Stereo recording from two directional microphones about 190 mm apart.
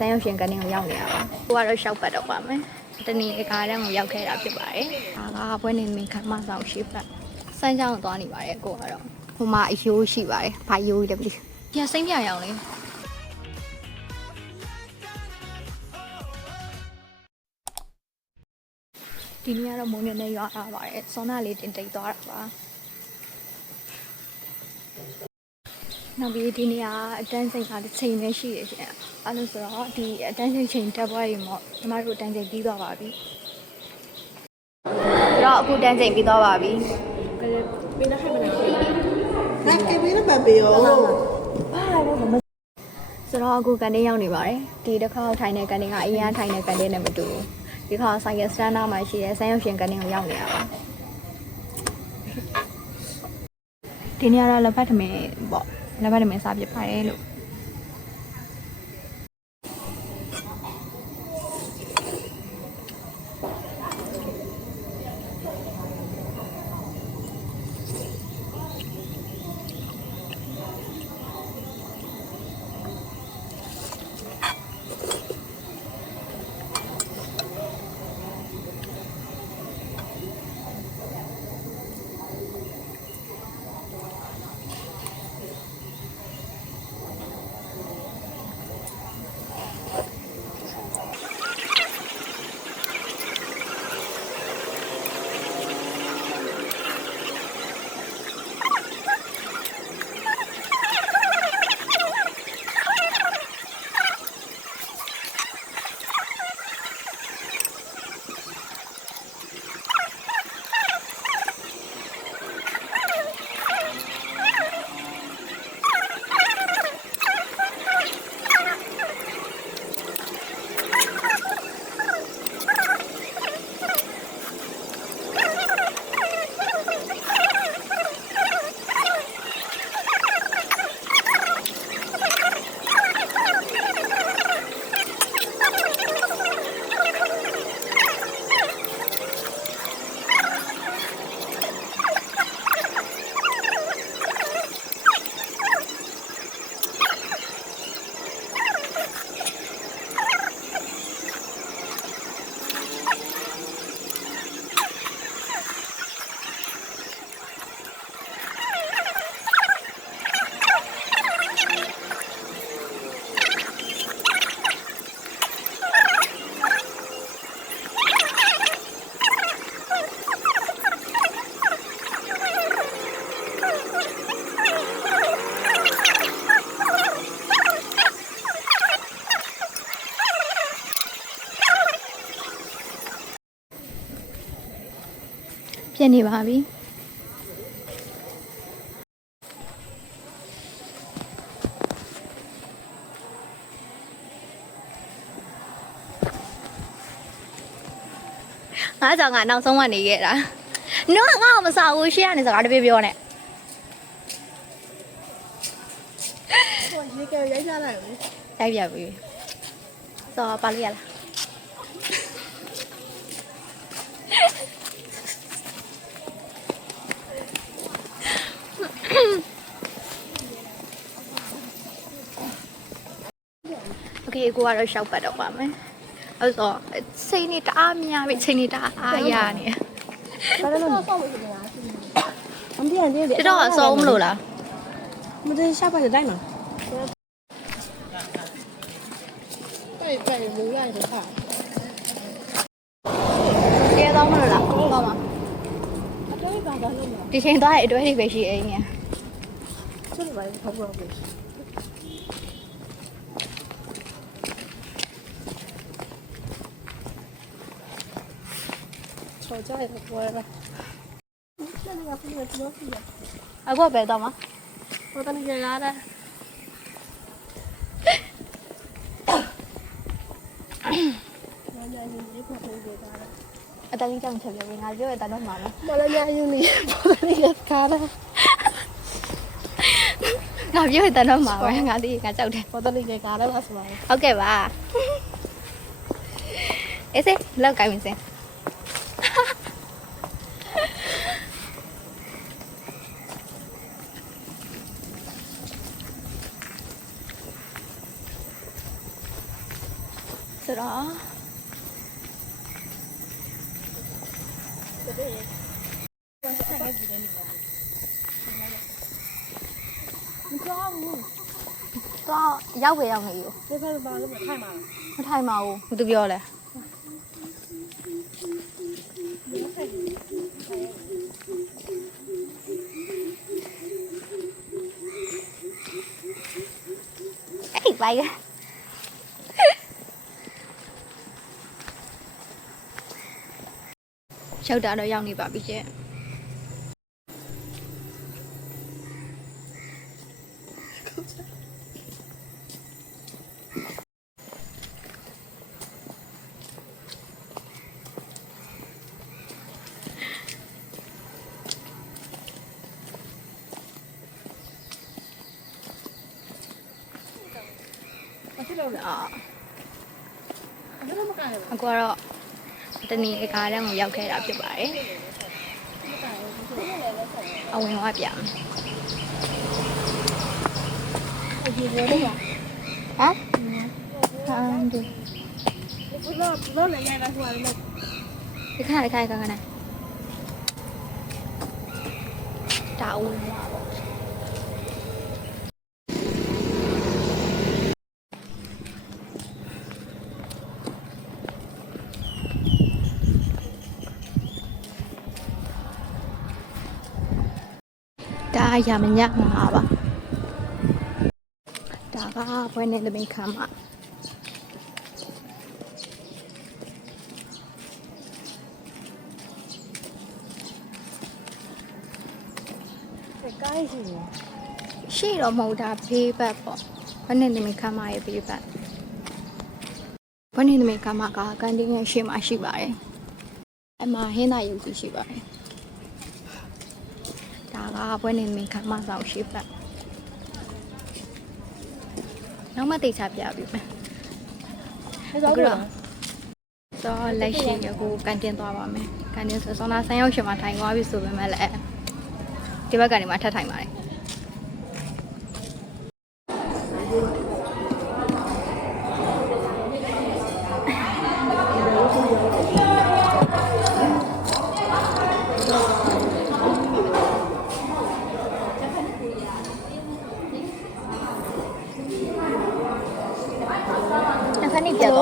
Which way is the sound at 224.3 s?
Centre (ahead or behind).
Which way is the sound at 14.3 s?
Centre (ahead or behind).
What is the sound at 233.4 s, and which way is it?
A woman's voice, centre (ahead or behind).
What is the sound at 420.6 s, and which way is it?
Speech, 10° right (ahead or behind).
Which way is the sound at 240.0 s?
45° right (ahead or behind).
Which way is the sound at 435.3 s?
55° right (ahead or behind).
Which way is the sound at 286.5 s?
Centre (ahead or behind).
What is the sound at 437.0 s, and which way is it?
A woman's voice, 5° right (ahead or behind).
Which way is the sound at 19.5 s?
5° right (ahead or behind).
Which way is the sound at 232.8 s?
10° left (ahead or behind).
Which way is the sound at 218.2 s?
Centre (ahead or behind).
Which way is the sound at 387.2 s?
25° left (ahead or behind).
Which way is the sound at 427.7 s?
10° left (ahead or behind).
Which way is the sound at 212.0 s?
10° left (ahead or behind).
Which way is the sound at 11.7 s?
Centre (ahead or behind).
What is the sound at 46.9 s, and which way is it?
A woman's voice, centre (ahead or behind).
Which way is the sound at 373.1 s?
20° right (ahead or behind).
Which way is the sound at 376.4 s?
35° right (ahead or behind).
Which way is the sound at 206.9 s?
50° right (ahead or behind).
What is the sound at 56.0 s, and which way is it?
A woman's voice, 10° left (ahead or behind).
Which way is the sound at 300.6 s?
10° right (ahead or behind).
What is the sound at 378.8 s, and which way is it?
Speech, 5° right (ahead or behind).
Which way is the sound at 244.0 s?
10° right (ahead or behind).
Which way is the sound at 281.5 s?
Centre (ahead or behind).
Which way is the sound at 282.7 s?
25° right (ahead or behind).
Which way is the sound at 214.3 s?
10° left (ahead or behind).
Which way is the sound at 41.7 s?
15° left (ahead or behind).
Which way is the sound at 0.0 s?
Centre (ahead or behind).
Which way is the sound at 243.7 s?
55° left (ahead or behind).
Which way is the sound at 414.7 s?
5° left (ahead or behind).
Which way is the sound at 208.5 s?
5° right (ahead or behind).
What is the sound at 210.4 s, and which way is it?
Speech, 10° right (ahead or behind).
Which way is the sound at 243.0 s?
30° left (ahead or behind).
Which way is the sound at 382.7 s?
Centre (ahead or behind).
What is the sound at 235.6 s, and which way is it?
Speech, 45° left (ahead or behind).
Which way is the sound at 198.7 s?
10° right (ahead or behind).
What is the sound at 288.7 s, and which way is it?
Walk, 15° right (ahead or behind).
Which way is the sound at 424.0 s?
25° left (ahead or behind).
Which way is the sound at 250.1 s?
5° right (ahead or behind).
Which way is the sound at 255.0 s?
35° right (ahead or behind).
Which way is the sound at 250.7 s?
15° right (ahead or behind).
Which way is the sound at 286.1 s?
20° right (ahead or behind).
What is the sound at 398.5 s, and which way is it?
Speech, 5° right (ahead or behind).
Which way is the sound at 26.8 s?
5° right (ahead or behind).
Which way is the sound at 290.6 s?
Centre (ahead or behind).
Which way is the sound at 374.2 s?
15° right (ahead or behind).